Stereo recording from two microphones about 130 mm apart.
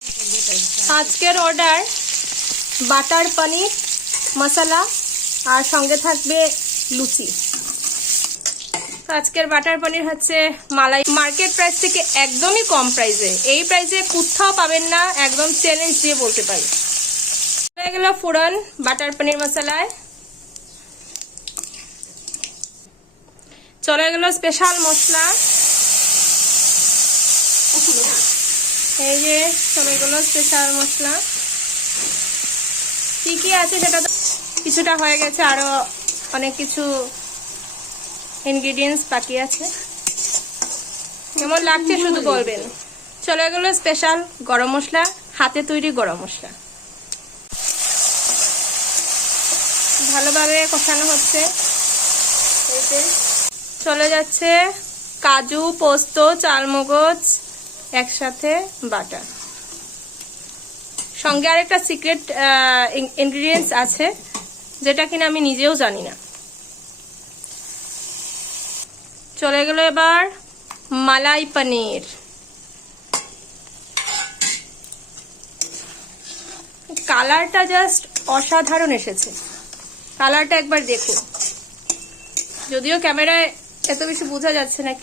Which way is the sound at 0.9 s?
15° right (ahead or behind).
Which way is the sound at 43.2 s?
5° right (ahead or behind).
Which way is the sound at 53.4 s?
10° right (ahead or behind).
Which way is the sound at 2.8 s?
15° right (ahead or behind).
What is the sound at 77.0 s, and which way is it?
Speech, 10° right (ahead or behind).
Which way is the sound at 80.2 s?
15° right (ahead or behind).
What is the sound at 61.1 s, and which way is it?
Speech, 5° right (ahead or behind).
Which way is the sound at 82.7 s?
5° right (ahead or behind).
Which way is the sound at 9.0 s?
10° right (ahead or behind).